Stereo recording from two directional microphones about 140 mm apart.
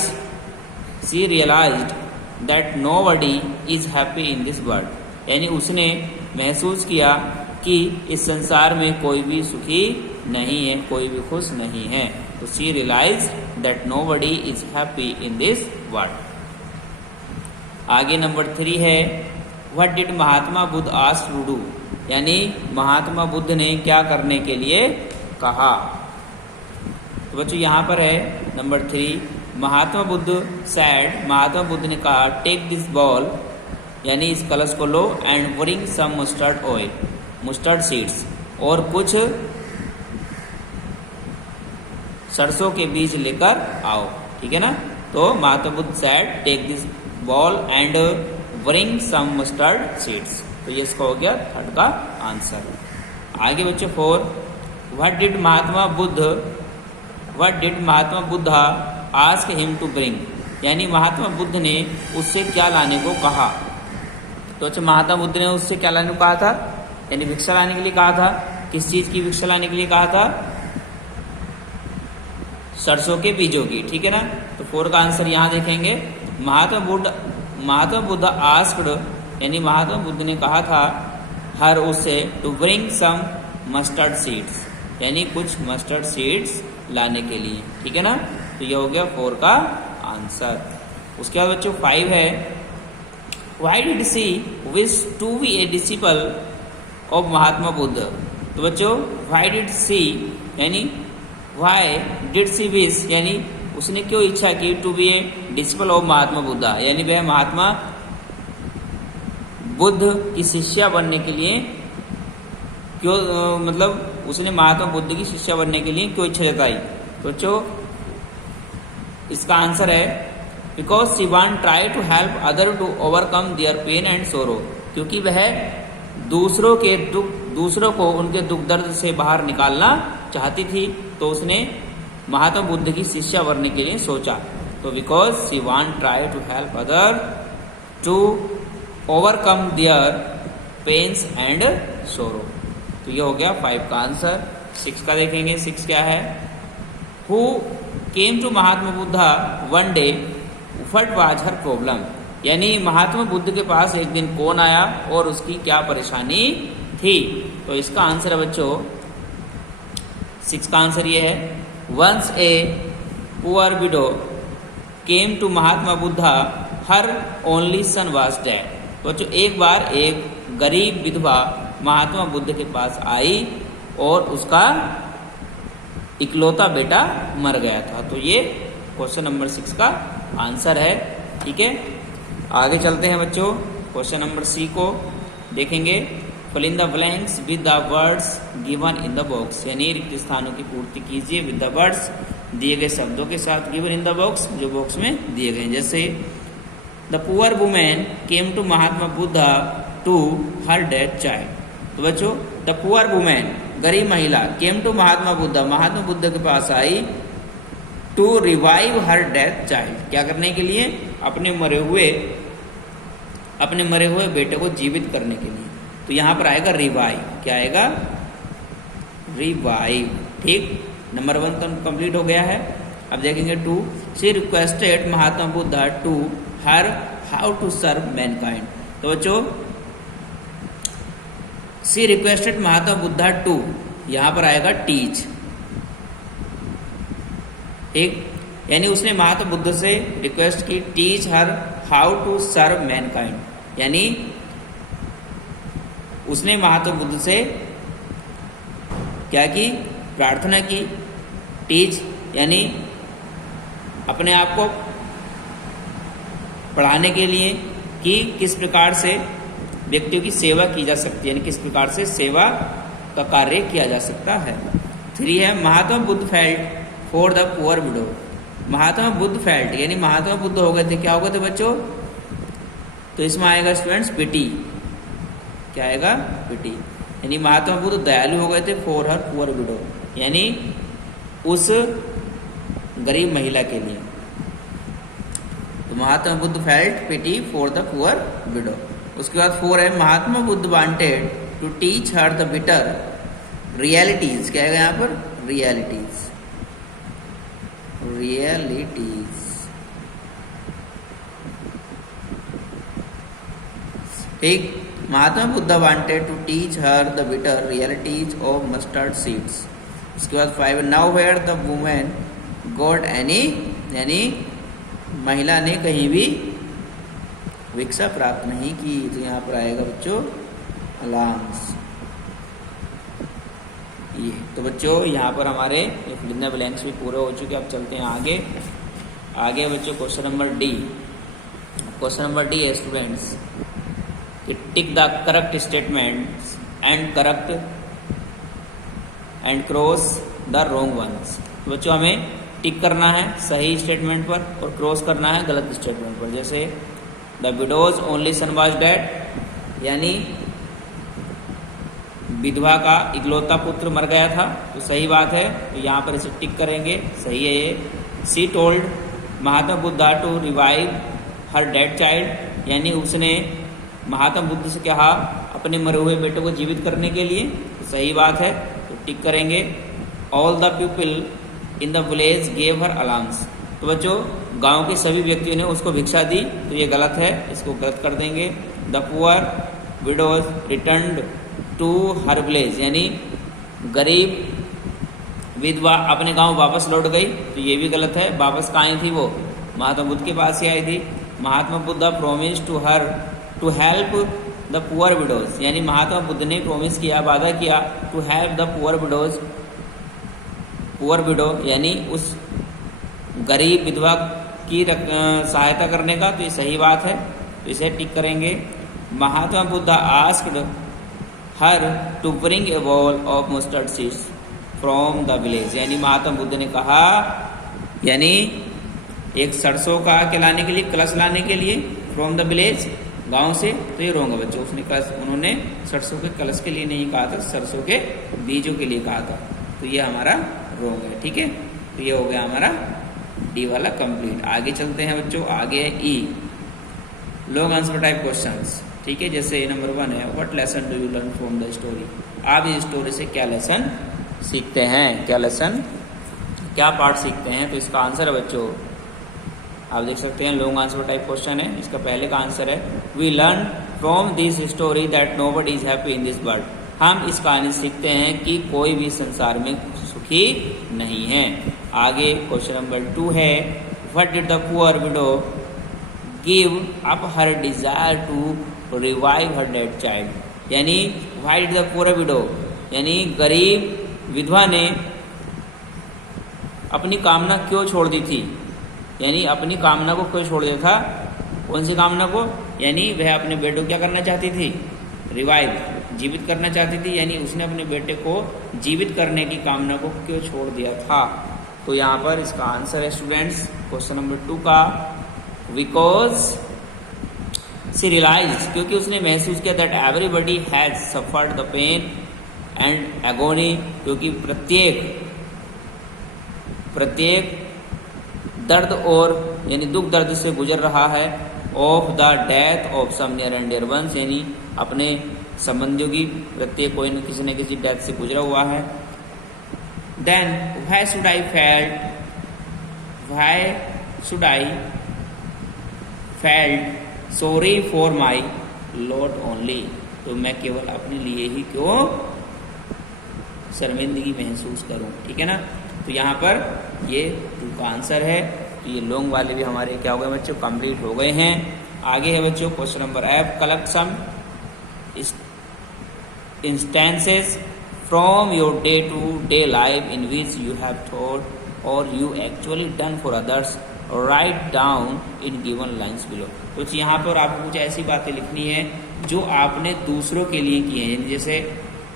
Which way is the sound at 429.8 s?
90° left.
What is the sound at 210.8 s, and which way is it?
A man's voice, 55° left (ahead or behind).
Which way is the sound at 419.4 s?
70° left (ahead or behind).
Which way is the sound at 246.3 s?
65° left (ahead or behind).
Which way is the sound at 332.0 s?
40° left (ahead or behind).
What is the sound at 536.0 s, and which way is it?
A man's voice, 70° left (ahead or behind).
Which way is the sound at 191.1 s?
60° left (ahead or behind).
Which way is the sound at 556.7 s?
50° left (ahead or behind).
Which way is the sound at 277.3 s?
80° left.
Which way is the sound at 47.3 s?
45° left (ahead or behind).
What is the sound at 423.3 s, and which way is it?
A man's voice, 75° left (ahead or behind).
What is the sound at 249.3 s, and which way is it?
A man's voice, 70° left (ahead or behind).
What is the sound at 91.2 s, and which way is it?
A man's voice, 50° left (ahead or behind).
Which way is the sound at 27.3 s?
45° left (ahead or behind).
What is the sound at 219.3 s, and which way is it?
A man's voice, 75° left (ahead or behind).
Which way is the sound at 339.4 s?
45° left (ahead or behind).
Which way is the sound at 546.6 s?
50° left (ahead or behind).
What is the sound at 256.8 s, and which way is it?
A man's voice, 65° left (ahead or behind).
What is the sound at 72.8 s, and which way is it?
A man's voice, 45° left (ahead or behind).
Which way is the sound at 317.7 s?
80° left.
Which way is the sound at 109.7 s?
40° left (ahead or behind).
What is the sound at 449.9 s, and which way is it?
A man's voice, 40° left (ahead or behind).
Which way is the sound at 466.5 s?
45° left (ahead or behind).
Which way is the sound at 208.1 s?
75° left (ahead or behind).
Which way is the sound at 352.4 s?
50° left (ahead or behind).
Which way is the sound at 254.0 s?
60° left (ahead or behind).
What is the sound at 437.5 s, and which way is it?
A man's voice, 90° left.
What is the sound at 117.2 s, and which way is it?
A man's voice, 35° left (ahead or behind).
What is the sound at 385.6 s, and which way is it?
A man's voice, 55° left (ahead or behind).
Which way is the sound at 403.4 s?
45° left (ahead or behind).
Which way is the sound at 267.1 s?
85° left.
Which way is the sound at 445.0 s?
30° left (ahead or behind).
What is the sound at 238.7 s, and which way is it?
A man's voice, 70° left (ahead or behind).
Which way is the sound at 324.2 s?
90° left.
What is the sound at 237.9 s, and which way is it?
A man's voice, 90° left.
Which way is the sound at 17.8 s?
45° left (ahead or behind).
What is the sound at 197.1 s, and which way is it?
A man's voice, 80° left.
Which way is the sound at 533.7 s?
65° left (ahead or behind).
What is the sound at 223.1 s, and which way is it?
A man's voice, 85° left.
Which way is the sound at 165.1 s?
45° left (ahead or behind).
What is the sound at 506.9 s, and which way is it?
A man's voice, 40° left (ahead or behind).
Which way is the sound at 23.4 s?
40° left (ahead or behind).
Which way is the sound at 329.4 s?
45° left (ahead or behind).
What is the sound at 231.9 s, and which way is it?
A man's voice, 90° left.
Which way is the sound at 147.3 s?
45° left (ahead or behind).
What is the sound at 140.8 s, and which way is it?
A man's voice, 45° left (ahead or behind).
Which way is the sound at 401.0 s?
45° left (ahead or behind).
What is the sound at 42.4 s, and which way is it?
Speech, 45° left (ahead or behind).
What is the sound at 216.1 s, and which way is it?
A man's voice, 75° left (ahead or behind).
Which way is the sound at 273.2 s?
90° left.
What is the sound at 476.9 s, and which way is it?
A man's voice, 40° left (ahead or behind).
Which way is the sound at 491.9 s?
30° left (ahead or behind).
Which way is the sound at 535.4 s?
80° left.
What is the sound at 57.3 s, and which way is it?
A man's voice, 45° left (ahead or behind).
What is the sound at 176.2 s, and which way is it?
A man's voice, 35° left (ahead or behind).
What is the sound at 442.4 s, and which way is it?
A man's voice, 90° left.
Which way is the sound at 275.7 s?
80° left.